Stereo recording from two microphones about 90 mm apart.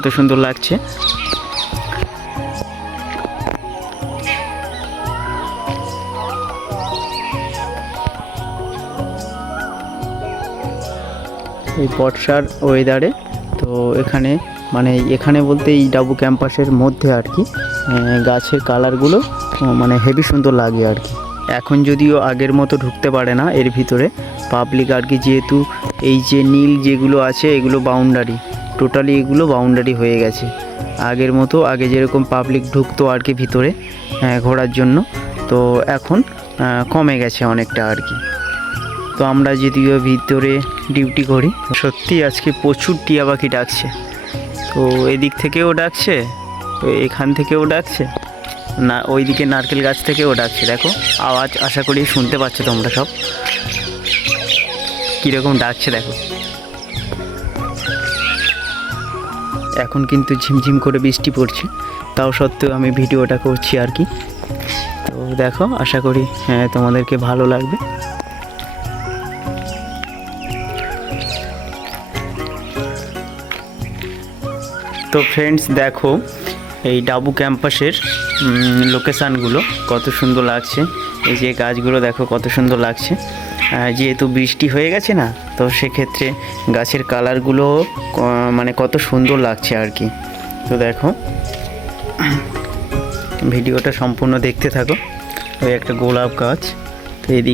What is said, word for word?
কত সুন্দর লাগছে। এই বর্ষার ওয়েদারে তো এখানে মানে এখানে বলতে এই ডাবু ক্যাম্পাসের মধ্যে আর কি গাছের কালারগুলো মানে হেভি সুন্দর লাগে আর কি। এখন যদিও আগের মতো ঢুকতে পারে না এর ভিতরে পাবলিক আর কি, যেহেতু এই যে নীল যেগুলো আছে এগুলো বাউন্ডারি, টোটালি এগুলো বাউন্ডারি হয়ে গেছে। আগের মতো আগে যেরকম পাবলিক ঢুকতো আর কি ভিতরে ঘোরার জন্য, তো এখন কমে গেছে অনেকটা আর কি। তো আমরা যদিও ভিতরে ডিউটি করি, সত্যি আজকে প্রচুর টিয়া পাখি ডাকছে। তো এদিক থেকেও ডাকছে, তো এখান থেকেও ডাকছে, না ওইদিকে নারকেল গাছ থেকেও ডাকছে। দেখো আওয়াজ আশা করি শুনতে পাচ্ছ তোমরা সব, কীরকম ডাকছে দেখো। এখন কিন্তু ঝিমঝিম করে বৃষ্টি পড়ছে, তাও সত্ত্বেও আমি ভিডিওটা করছি আর কি। তো দেখো আশা করি হ্যাঁ তোমাদেরকে ভালো লাগবে। তো ফ্রেন্ডস দেখো এই ডাবু ক্যাম্পাসের লোকেশানগুলো কত সুন্দর লাগছে। এই যে গাছগুলো দেখো কত সুন্দর লাগছে। যেহেতু বৃষ্টি হয়ে গেছে না, তো সেক্ষেত্রে গাছের কালারগুলো মানে কত সুন্দর লাগছে আর কি। তো দেখো ভিডিওটা সম্পূর্ণ দেখতে থাকো। ওই একটা গোলাপ গাছ, তো এদিকে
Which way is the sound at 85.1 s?
20° left (ahead or behind).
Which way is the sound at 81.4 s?
5° left (ahead or behind).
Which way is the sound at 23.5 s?
30° left (ahead or behind).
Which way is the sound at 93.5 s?
20° left (ahead or behind).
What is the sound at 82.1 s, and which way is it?
Speech, centre (ahead or behind).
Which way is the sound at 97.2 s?
15° left (ahead or behind).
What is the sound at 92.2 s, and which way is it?
Speech, 20° left (ahead or behind).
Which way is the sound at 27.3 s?
10° left (ahead or behind).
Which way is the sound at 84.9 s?
35° left (ahead or behind).